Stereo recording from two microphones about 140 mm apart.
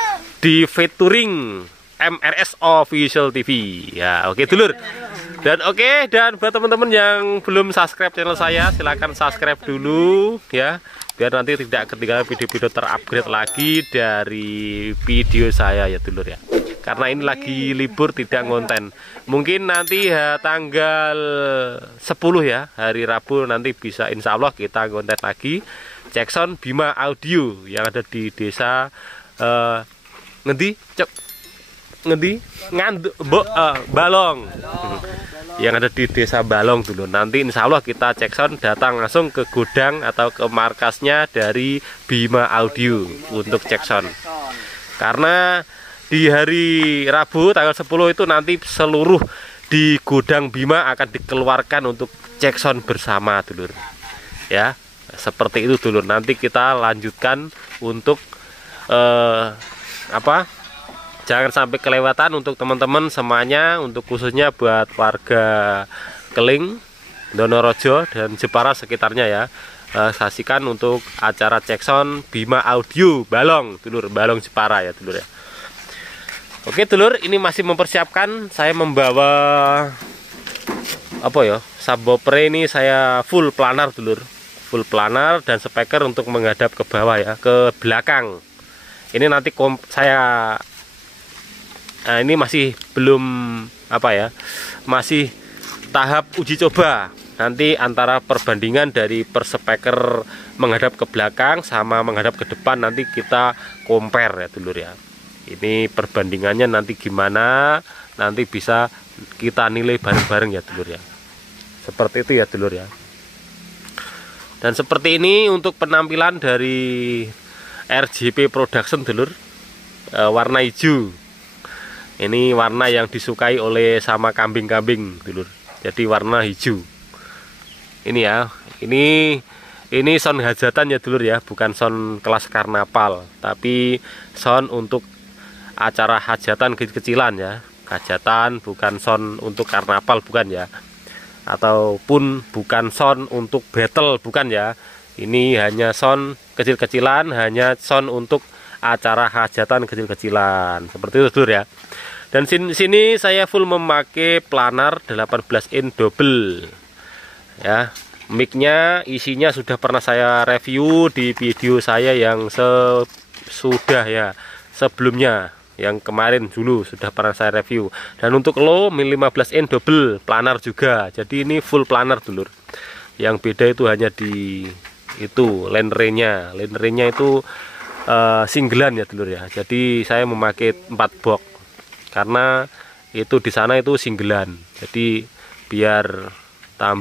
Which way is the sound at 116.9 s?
5° left (ahead or behind).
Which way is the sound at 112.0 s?
25° left (ahead or behind).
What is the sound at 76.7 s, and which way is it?
Speech, 5° left (ahead or behind).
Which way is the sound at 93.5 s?
Centre (ahead or behind).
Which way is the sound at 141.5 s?
20° left (ahead or behind).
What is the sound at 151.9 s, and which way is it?
Speech, 10° left (ahead or behind).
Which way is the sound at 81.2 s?
5° left (ahead or behind).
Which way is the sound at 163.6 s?
5° left (ahead or behind).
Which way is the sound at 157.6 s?
Centre (ahead or behind).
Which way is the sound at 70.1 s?
Centre (ahead or behind).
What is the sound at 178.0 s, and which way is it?
Speech, 15° left (ahead or behind).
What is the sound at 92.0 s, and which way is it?
Speech, 5° left (ahead or behind).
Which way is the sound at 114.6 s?
Centre (ahead or behind).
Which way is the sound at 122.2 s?
10° left (ahead or behind).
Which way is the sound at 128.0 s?
5° right (ahead or behind).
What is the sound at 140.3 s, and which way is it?
Speech, 5° left (ahead or behind).